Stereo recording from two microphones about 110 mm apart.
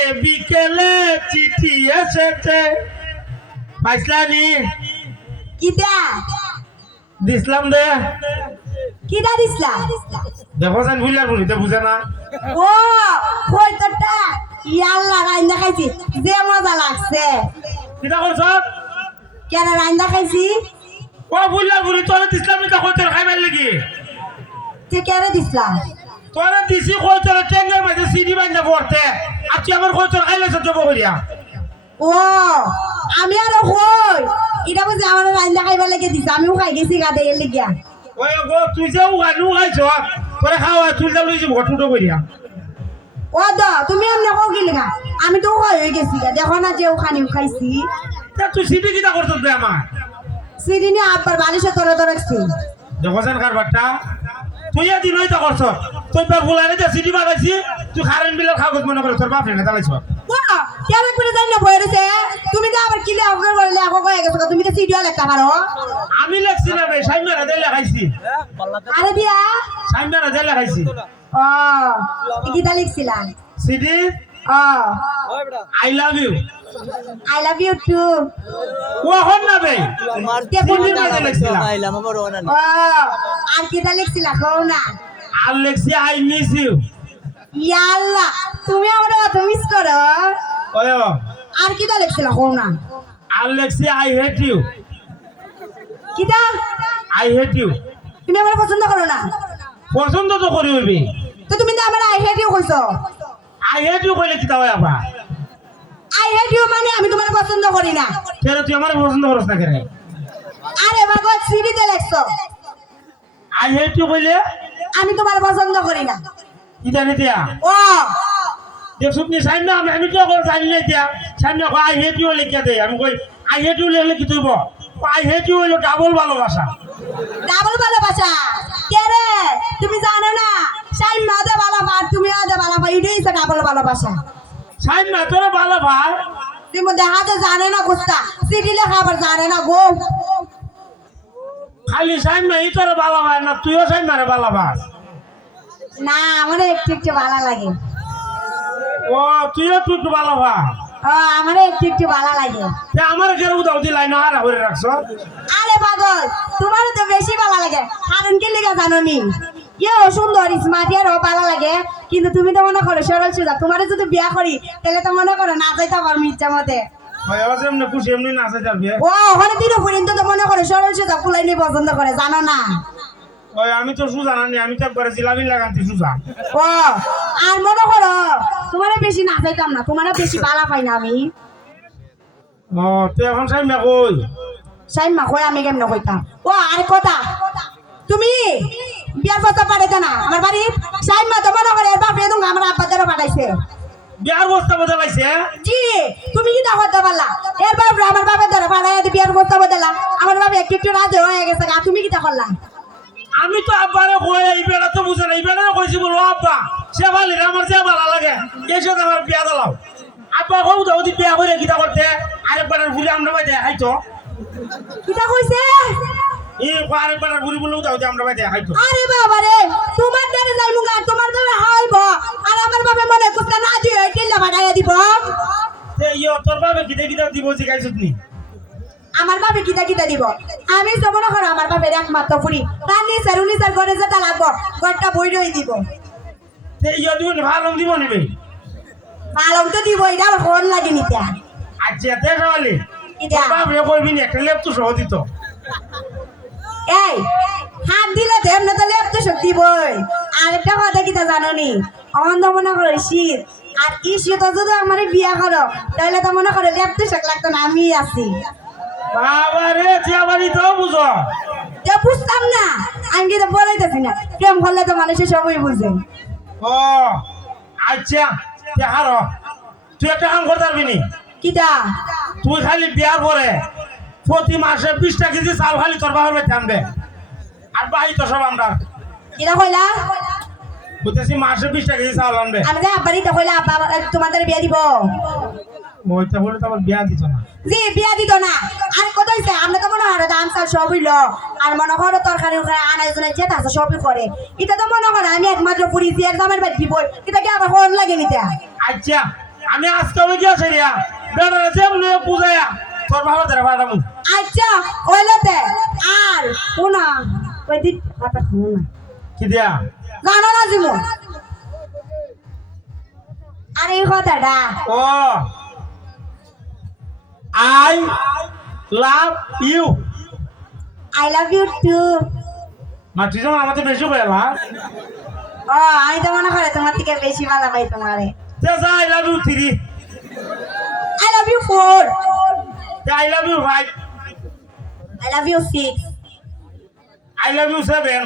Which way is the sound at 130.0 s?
20° right (ahead or behind).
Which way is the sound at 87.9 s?
45° right (ahead or behind).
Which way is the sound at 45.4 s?
45° right (ahead or behind).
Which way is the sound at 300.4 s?
25° right (ahead or behind).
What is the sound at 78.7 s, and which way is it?
A man's voice, 20° right (ahead or behind).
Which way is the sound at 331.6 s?
15° right (ahead or behind).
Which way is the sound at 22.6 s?
25° right (ahead or behind).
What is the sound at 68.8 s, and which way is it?
A man's voice, 40° right (ahead or behind).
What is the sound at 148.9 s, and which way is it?
A man's voice, 20° right (ahead or behind).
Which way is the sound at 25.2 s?
45° right (ahead or behind).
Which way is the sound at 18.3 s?
20° right (ahead or behind).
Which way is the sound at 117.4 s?
50° right (ahead or behind).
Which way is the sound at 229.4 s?
20° right (ahead or behind).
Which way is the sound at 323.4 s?
45° right (ahead or behind).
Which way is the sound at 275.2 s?
15° right (ahead or behind).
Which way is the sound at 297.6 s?
20° right (ahead or behind).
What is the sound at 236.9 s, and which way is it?
A man's voice, 20° right (ahead or behind).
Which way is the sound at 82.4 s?
40° right (ahead or behind).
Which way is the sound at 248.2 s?
20° right (ahead or behind).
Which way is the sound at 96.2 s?
50° right (ahead or behind).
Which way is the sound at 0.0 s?
20° right (ahead or behind).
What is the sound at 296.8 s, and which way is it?
A woman's voice, 45° right (ahead or behind).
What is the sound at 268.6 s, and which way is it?
A man's voice, 20° right (ahead or behind).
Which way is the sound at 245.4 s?
20° right (ahead or behind).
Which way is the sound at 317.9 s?
40° right (ahead or behind).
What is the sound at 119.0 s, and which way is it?
A man's voice, 45° right (ahead or behind).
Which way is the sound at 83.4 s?
50° right (ahead or behind).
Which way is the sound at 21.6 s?
40° right (ahead or behind).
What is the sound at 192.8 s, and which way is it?
Speech, 45° right (ahead or behind).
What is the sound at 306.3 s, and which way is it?
A woman's voice, 45° right (ahead or behind).